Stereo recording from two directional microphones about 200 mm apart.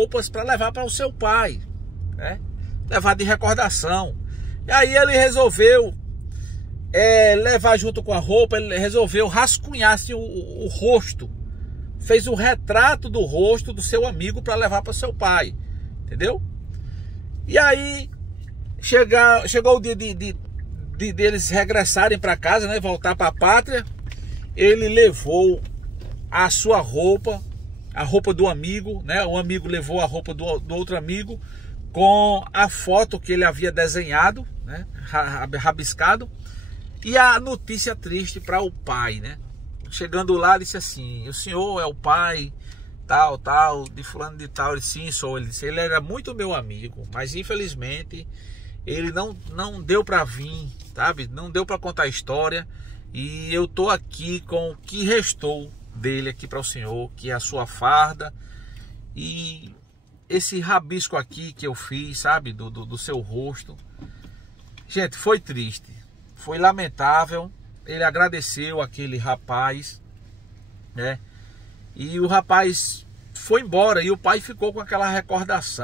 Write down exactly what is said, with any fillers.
roupas para levar para o seu pai, né? Levar de recordação. E aí ele resolveu é, levar junto com a roupa, ele resolveu rascunhar assim, o, o, o rosto. Fez um retrato do rosto do seu amigo para levar para o seu pai, entendeu? E aí chega, chegou o dia de, de, de, de eles regressarem para casa, né? Voltar para a pátria. Ele levou a sua roupa, a roupa do amigo, né? O amigo levou a roupa do, do outro amigo com a foto que ele havia desenhado, né? Rabiscado, e a notícia triste para o pai, né? Chegando lá, disse assim: o senhor é o pai tal, tal, de fulano de tal. Ele, sim, sou. Ele disse: ele era muito meu amigo, mas infelizmente ele não, não deu para vir, sabe? Não deu para contar a história, e eu tô aqui com o que restou dele aqui para o senhor, que é a sua farda e esse rabisco aqui que eu fiz, sabe, do, do, do seu rosto. Gente, foi triste, foi lamentável. Ele agradeceu aquele rapaz, né? E o rapaz foi embora e o pai ficou com aquela recordação.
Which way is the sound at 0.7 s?
80° left.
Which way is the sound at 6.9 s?
10° left (ahead or behind).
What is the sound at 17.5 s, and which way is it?
A man's voice, 10° left (ahead or behind).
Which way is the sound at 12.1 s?
5° left (ahead or behind).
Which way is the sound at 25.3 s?
5° left (ahead or behind).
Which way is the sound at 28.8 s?
5° left (ahead or behind).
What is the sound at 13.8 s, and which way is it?
A man's voice, 10° left (ahead or behind).